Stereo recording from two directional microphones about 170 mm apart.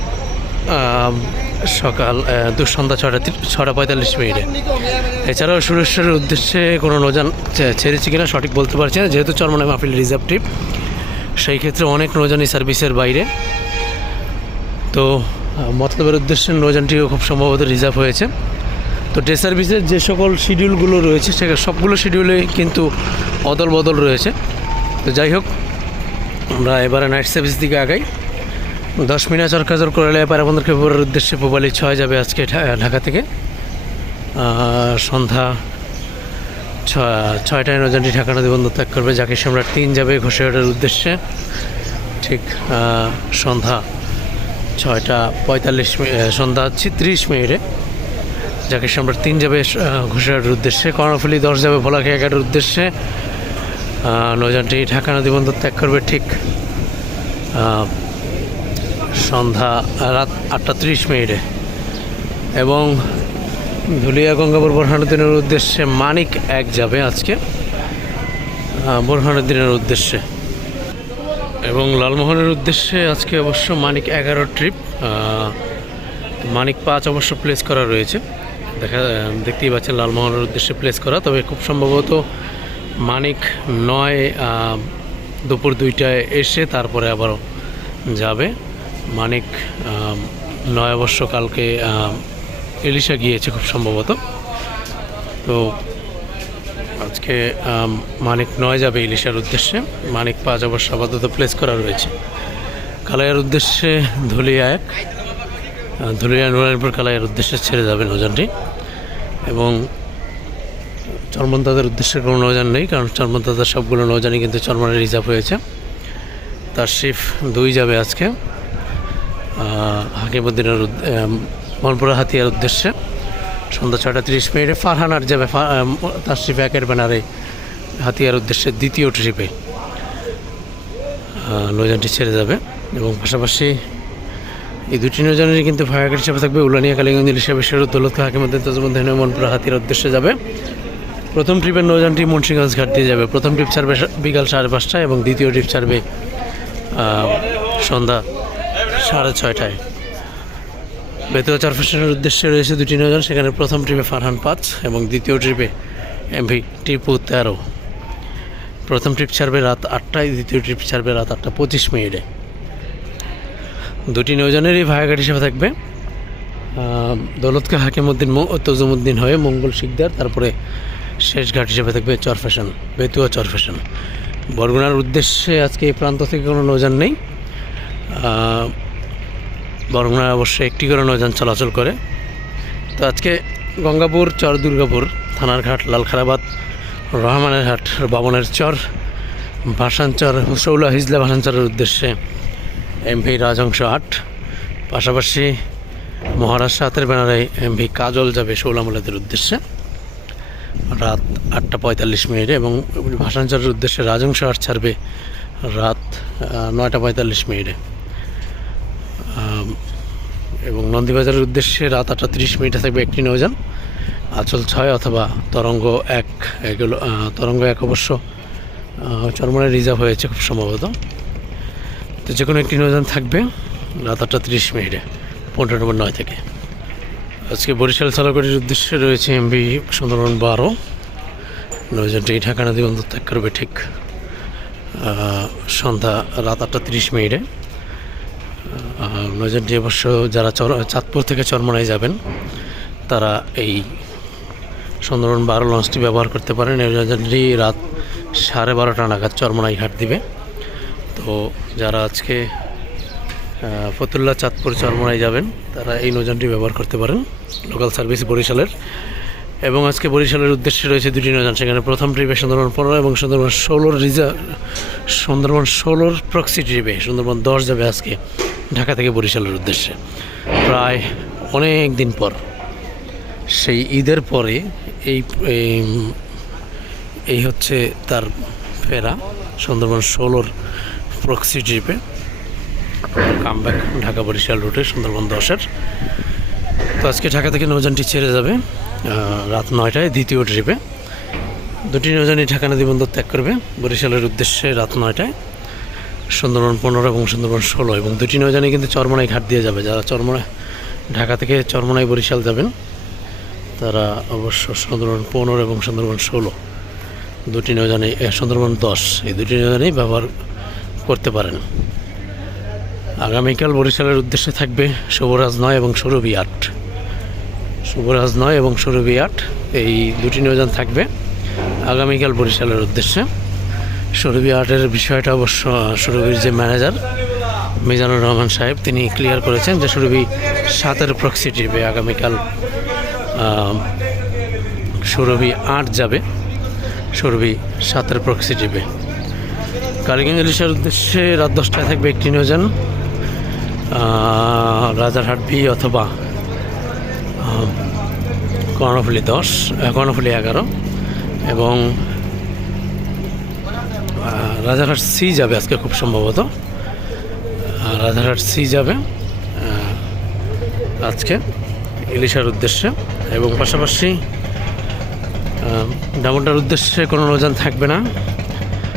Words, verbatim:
সকাল দুঃসন্ধ্যা ছটা ছটা পঁয়তাল্লিশ মিনিটে। এছাড়াও সুরেশ্বরের উদ্দেশ্যে কোনো নৌযান ছেড়েছি কিনা সঠিক বলতে পারছি না, যেহেতু চরমনাই মাহফিল রিজার্ভ ট্রিপ, সেই ক্ষেত্রে অনেক নৌযানই সার্ভিসের বাইরে। তো মতলবের উদ্দেশ্যে নৌযানটিও খুব সম্ভবত রিজার্ভ হয়েছে। তো ডে সার্ভিসের যে সকল শিডিউলগুলো রয়েছে সেখানে সবগুলো শিডিউলেই কিন্তু অদল বদল রয়েছে। তো যাই হোক, আমরা এবারে নাইট সার্ভিস দিকে আগাই। দশ মিনিট চরকাজর করলে পায়রাবন্দর খেপুরের উদ্দেশ্যে পূবালি ছয় যাবে আজকে ঢাকা থেকে। সন্ধ্যা ছয়টায় নৌযানটি ঢাকা নদী বন্দর ত্যাগ করবে। জাকির সম্রাট তিন যাবে ঘোষাঘাটের উদ্দেশ্যে ঠিক সন্ধ্যা ছয়টা পঁয়তাল্লিশ সন্ধ্যা ত্রিশ মিনিটে। জাকির সম্রাট তিন যাবে ঘোষাঘাটের উদ্দেশ্যে। কর্ণফুলি দশ যাবে ভোলাখিয়াঘাটের উদ্দেশ্যে। নৌযানটি ঢাকা নদী বন্দর ত্যাগ করবে ঠিক সন্ধ্যা রাত আটটা ত্রিশ মিনিটে। এবং ধুলিয়া গঙ্গাপুর বোরহানুদ্দিনের উদ্দেশ্যে মানিক এক যাবে আজকে বোরহানুদ্দিনের উদ্দেশ্যে। এবং লালমোহনের উদ্দেশ্যে আজকে অবশ্য মানিক এগারো ট্রিপ, মানিক পাঁচ অবশ্য প্লেস করা রয়েছে, দেখা দেখতেই পাচ্ছেন লালমোহনের উদ্দেশ্যে প্লেস করা। তবে খুব সম্ভবত মানিক নয় দুপুর দুইটায় এসে তারপরে আবারও যাবে। মানিক নয় অবশ্য কালকে এলিশা গিয়েছে খুব সম্ভবত। তো আজকে মানিক নয় যাবে ইলিশার উদ্দেশ্যে। মানিক পাঁচ অবশ্য আপাতত প্লেস করা রয়েছে। কালাইয়ার উদ্দেশ্যে ধুলিয়া এক, ধুলিয়া নুরানীপুর কালাইয়ার উদ্দেশ্যে ছেড়ে যাবে নৌযানটি। এবং চরমন্তাদের উদ্দেশ্যে কোনো নৌযান নেই, কারণ চরমন্তাদের সবগুলো নৌযানই কিন্তু চরমনাই রিজার্ভ হয়েছে। তার শিফ দুই যাবে আজকে হাকিমুদ্দিনের মনপুরা হাতিয়ার উদ্দেশ্যে সন্ধ্যা ছয়টা তিরিশ মিনিটে। ফারহান আট যাবে তার শিফ একের ব্যানারে হাতিয়ার উদ্দেশ্যে দ্বিতীয় ট্রিপে নৌযানটি ছেড়ে যাবে। এবং পাশাপাশি এই দুটি নৌযানেরই কিন্তু ফায়ারগার্ড হিসাবে থাকবে উলানিয়া কালীগঞ্জ ইলিশা বিশ্বরুদ দৌলত হাকিমুদ্দিন তাজমুদ্দিন মনপুরা হাতিয়ার উদ্দেশ্যে যাবে। প্রথম ট্রিপের নৌযানটি মুন্সিগঞ্জ ঘাট দিয়ে যাবে। প্রথম ট্রিপ ছাড়বে বিকাল সাড়ে পাঁচটায় এবং দ্বিতীয় ট্রিপ ছাড়বে সন্ধ্যা সাড়ে ছয়টায়। বেতুয়া চরফেশনের উদ্দেশ্যে রয়েছে দুটি নৌযান, সেখানে প্রথম ট্রিপে ফারহান পাঁচ এবং দ্বিতীয় ট্রিপে এমভি টিপু তেরো। প্রথম ট্রিপ ছাড়বে রাত আটটায়, দ্বিতীয় ট্রিপ ছাড়বে রাত আটটা পঁচিশ মিনিটে। দুটি নৌযানেরই ভায়াঘাট হিসেবে থাকবে দৌলতকা হাকিমুদ্দিন তজুমুদ্দিন হয়ে মঙ্গল শিকদার, তারপরে শেষ ঘাট হিসেবে থাকবে চরফেশন বেতুয়া চরফেশন। বরগুনার উদ্দেশ্যে আজকে এই প্রান্ত থেকে কোনো নৌযান নেই। বরগুনায় অবশ্যই একটি করে নৌযান চলাচল করে। তো আজকে গঙ্গাপুর, চর দুর্গাপুর, থানার ঘাট, লালখারাবাদ, রহমানের হাট, বাবনের চর, ভাসানচর, হুসৌলা হিজলা ভাসানচরের উদ্দেশ্যে এমভি রাজহংস আট। পাশাপাশি মহারাষ্ট্র হাতের ব্যানারে এমভি কাজল যাবে শৌলামুলাদের উদ্দেশ্যে। রাত আটটা পঁয়তাল্লিশ মিনিটে এবং ভাসানচরের উদ্দেশ্যে রাজংশহাট ছাড়বে রাত নয়টা পঁয়তাল্লিশ মিনিটে এবং নন্দীবাজারের উদ্দেশ্যে রাত আটটা তিরিশ মিনিটে থাকবে একটি নৌযান আঁচল ছয় অথবা তরঙ্গ এক। এগুলো তরঙ্গ এক অবশ্য চরমনায় রিজার্ভ হয়েছে খুব সম্ভবত। তো যে কোনো একটি নৌযান থাকবে রাত আটটা তিরিশ মিনিটে পনেরো নম্বর নয় থেকে। আজকে বরিশাল চালকাঠির উদ্দেশ্যে রয়েছে এমভি সুন্দরবন বারো। নৌযানটি ঢাকা নদী বন্দর ত্যাগ করবে ঠিক সন্ধ্যা রাত আটটা তিরিশ মিনিটে। নৌযানটি অবশ্য যারা চাঁদপুর থেকে চরমনায় যাবেন তারা এই সুন্দরবন বারো লঞ্চটি ব্যবহার করতে পারেন। এই নৌযানটি রাত সাড়ে বারোটা নাগাদ চরমনাই ঘাট দিবে। তো যারা আজকে ফতুল্লা চাঁদপুর চরমনায় যাবেন তারা এই নৌযানটি ব্যবহার করতে পারেন, লোকাল সার্ভিস বরিশালের। এবং আজকে বরিশালের উদ্দেশ্যে রয়েছে দুটি নৌযান। সেখানে প্রথম ট্রিপে সুন্দরবন পনেরো এবং সুন্দরবন ষোলোর রিজার্ভ সুন্দরবন ষোলোর প্রক্সি ট্রিপে সুন্দরবন দশ যাবে আজকে ঢাকা থেকে বরিশালের উদ্দেশ্যে। প্রায় অনেক দিন পর, সেই ঈদের পরে এই এই হচ্ছে তার ফেরা সুন্দরবন ষোলোর প্রক্সি ট্রিপে কামব্যাক ঢাকা বরিশাল রুটে সুন্দরবন দশের। তো আজকে ঢাকা থেকে নৌযানটি ছেড়ে যাবে রাত নয়টায় দ্বিতীয় ট্রিপে। দুটি নৌযানই ঢাকা নদী বন্দর ত্যাগ করবে বরিশালের উদ্দেশ্যে রাত নয়টায়, সুন্দরবন পনেরো এবং সুন্দরবন ষোলো। এবং দুটি নৌযানই কিন্তু চরমনাই ঘাট দিয়ে যাবে। যারা চরমনায় ঢাকা থেকে চরমনাই বরিশাল যাবেন তারা অবশ্য সুন্দরবন পনেরো এবং সুন্দরবন ষোলো দুটি নৌযানই সুন্দরবন দশ এই দুটি নৌযানই ব্যবহার করতে পারেন। আগামীকাল বরিশালের উদ্দেশ্যে থাকবে শুভরাজ নয় এবং সুরভি আট। শুভরাজ নয় এবং সুরভি আট এই দুটি নৌযান থাকবে আগামীকাল বরিশালের উদ্দেশ্যে। সুরভি আটের বিষয়টা অবশ্য সুরভির যে ম্যানেজার মিজানুর রহমান সাহেব তিনি ক্লিয়ার করেছেন যে সুরভি সাতের প্রক্সি ট্রিপে আগামীকাল সুরভি আট যাবে সুরভি সাতের প্রক্সি ট্রিপে। কালীগঞ্জ ইলিশার উদ্দেশ্যে রাত দশটায় থাকবে একটি নৌযান রাজারহাট বি অথবা কর্ণফুলি দশ কর্ণফুলি এগারো এবং রাজারহাট সি যাবে আজকে খুব সম্ভবত। রাজারহাট সি যাবে আজকে ইলিশার উদ্দেশ্যে এবং পাশাপাশি ডামুড্ডার উদ্দেশ্যে কোনো নৌযান থাকবে না।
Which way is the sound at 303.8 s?
15° left (ahead or behind).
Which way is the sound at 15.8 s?
40° left (ahead or behind).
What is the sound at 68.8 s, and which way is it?
Speech, 25° left (ahead or behind).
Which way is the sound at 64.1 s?
30° left (ahead or behind).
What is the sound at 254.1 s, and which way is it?
Speech, 15° left (ahead or behind).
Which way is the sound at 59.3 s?
15° left (ahead or behind).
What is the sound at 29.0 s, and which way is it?
Mantra, 25° left (ahead or behind).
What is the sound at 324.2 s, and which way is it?
Speech, 10° right (ahead or behind).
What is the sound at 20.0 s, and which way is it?
Speech, 50° left (ahead or behind).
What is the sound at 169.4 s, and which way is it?
Speech, 40° left (ahead or behind).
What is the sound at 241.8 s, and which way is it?
Speech, 5° left (ahead or behind).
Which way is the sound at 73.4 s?
25° left (ahead or behind).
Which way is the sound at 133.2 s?
30° left (ahead or behind).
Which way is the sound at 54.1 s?
5° left (ahead or behind).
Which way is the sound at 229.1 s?
15° left (ahead or behind).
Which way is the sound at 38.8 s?
20° left (ahead or behind).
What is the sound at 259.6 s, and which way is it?
A man's voice, 5° left (ahead or behind).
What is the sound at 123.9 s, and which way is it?
Speech, 15° left (ahead or behind).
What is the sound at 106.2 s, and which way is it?
Speech, 5° left (ahead or behind).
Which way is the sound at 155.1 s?
10° left (ahead or behind).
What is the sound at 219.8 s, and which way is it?
Speech, centre (ahead or behind).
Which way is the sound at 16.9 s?
5° left (ahead or behind).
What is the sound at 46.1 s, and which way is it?
Speech, 5° left (ahead or behind).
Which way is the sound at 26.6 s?
15° left (ahead or behind).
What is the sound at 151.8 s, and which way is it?
Speech, 30° left (ahead or behind).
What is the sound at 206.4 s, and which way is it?
Speech, 35° left (ahead or behind).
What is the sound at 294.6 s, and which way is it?
Speech, 20° right (ahead or behind).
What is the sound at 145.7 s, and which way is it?
Speech, 30° left (ahead or behind).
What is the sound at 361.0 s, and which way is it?
Speech, 15° left (ahead or behind).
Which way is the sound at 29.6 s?
5° left (ahead or behind).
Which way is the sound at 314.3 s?
25° left (ahead or behind).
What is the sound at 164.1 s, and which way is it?
Speech, 10° left (ahead or behind).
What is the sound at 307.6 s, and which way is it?
Speech, 20° left (ahead or behind).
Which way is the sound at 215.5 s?
10° left (ahead or behind).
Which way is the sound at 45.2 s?
25° left (ahead or behind).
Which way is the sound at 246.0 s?
15° left (ahead or behind).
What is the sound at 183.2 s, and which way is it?
Speech, 10° left (ahead or behind).